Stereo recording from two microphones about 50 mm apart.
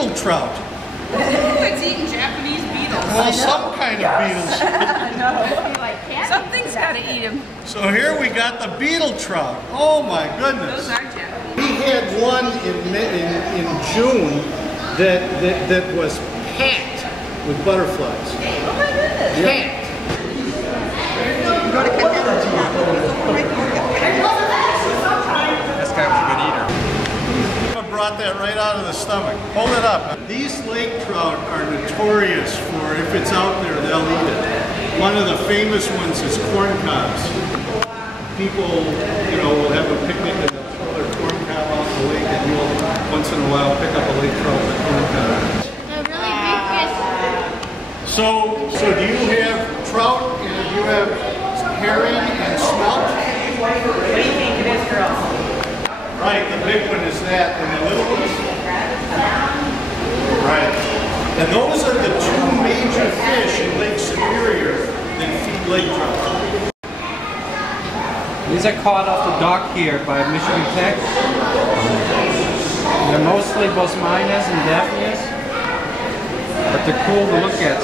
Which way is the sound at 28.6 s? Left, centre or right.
Centre.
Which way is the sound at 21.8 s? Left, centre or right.
Centre.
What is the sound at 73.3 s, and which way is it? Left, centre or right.
Speech, centre.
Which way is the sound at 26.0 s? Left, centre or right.
Centre.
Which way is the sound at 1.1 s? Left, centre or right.
Right.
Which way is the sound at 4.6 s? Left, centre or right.
Right.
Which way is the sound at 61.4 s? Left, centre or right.
Centre.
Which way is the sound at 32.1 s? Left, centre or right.
Centre.